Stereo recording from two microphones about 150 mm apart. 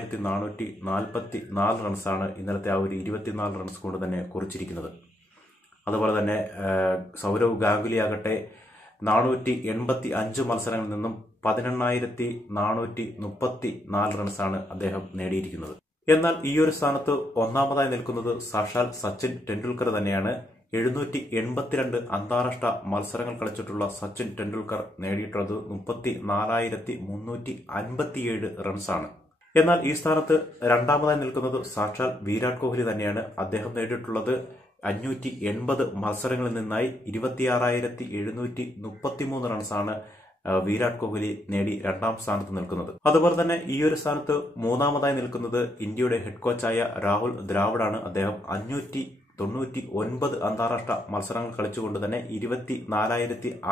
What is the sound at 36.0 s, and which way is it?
Speech, 10° left (ahead or behind).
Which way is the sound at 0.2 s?
10° left (ahead or behind).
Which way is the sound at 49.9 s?
15° left (ahead or behind).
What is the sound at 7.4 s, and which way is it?
Speech, 15° left (ahead or behind).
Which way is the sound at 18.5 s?
20° left (ahead or behind).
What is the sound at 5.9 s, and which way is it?
Speech, 10° left (ahead or behind).